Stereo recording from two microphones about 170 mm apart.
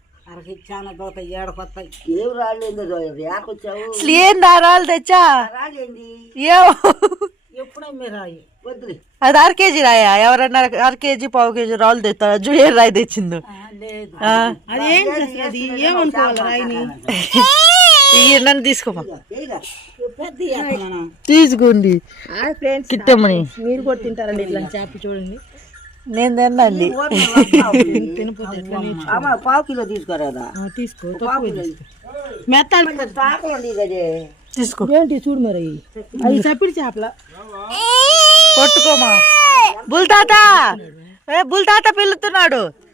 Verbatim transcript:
అరకి చాలా దోత ఏడకొస్తాయి. ఏం రాలేదు యాకొచ్చావు? అసలు ఏం రాళ్ళు తెచ్చా? రాలేండి ఎప్పుడమ్మే రాయి వద్దులే. అది అర కేజీ రాయా? ఎవరన్నా అర కేజీ పావు కేజీ రాళ్ళు తెస్తారా? జూనియర్ రాయి తెచ్చింది. నన్ను తీసుకోమా తీసుకోండి కిట్టమ్మని. మీరు కూడా తింటారండి ఇట్లా చేప? చూడండి నేను తినండి. పావు కిలో తీసుకోరా? తీసుకో తీసుకో. ఏంటి చూడు మరి అది చప్పిడి చేపల పట్టుకోమా. బుల్తాత బుల్తాత పిలుస్తున్నాడు.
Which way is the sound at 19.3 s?
30° right (ahead or behind).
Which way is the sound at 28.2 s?
90° left.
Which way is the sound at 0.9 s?
10° left (ahead or behind).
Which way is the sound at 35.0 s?
35° right (ahead or behind).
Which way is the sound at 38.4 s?
Centre (ahead or behind).